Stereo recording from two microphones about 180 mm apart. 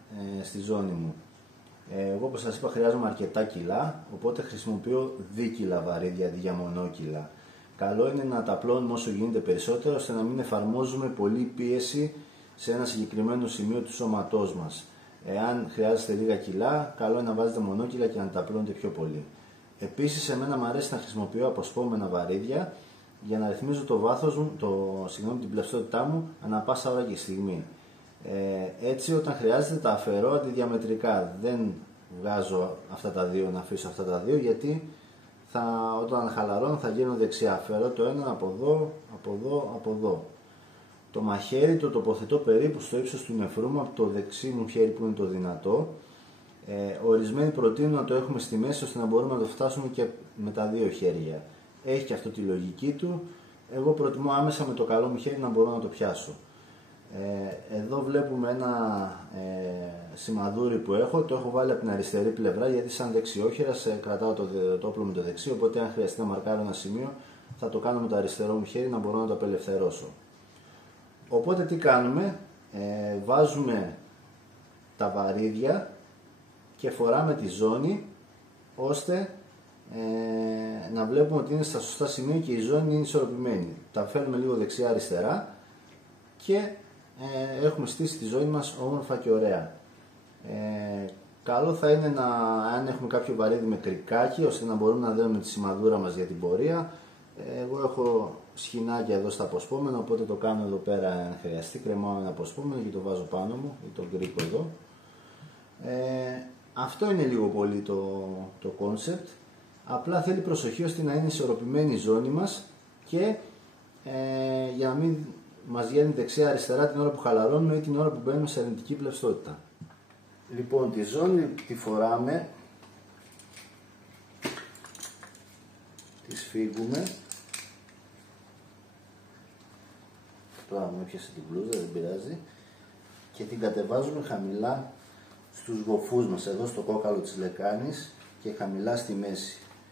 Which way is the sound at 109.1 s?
20° right (ahead or behind).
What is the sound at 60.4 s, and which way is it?
A man's voice, 35° right (ahead or behind).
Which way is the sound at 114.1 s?
35° right (ahead or behind).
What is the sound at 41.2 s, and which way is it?
Speech, 30° right (ahead or behind).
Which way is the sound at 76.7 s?
35° right (ahead or behind).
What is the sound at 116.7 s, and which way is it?
Speech, 30° right (ahead or behind).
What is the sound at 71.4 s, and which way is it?
Speech, 30° right (ahead or behind).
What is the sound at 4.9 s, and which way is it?
Speech, 30° right (ahead or behind).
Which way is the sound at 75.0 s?
30° right (ahead or behind).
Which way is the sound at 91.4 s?
30° right (ahead or behind).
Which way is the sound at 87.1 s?
30° right (ahead or behind).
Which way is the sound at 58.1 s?
30° right (ahead or behind).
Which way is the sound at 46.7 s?
30° right (ahead or behind).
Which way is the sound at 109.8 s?
30° right (ahead or behind).